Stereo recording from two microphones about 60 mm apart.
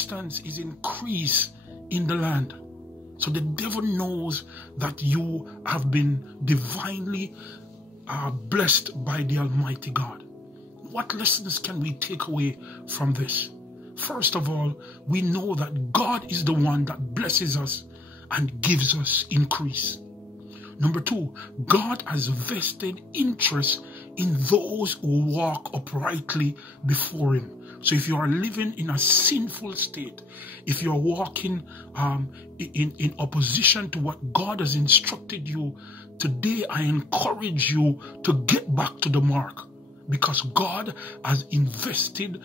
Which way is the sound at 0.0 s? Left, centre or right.
Right.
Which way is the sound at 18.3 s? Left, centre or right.
Right.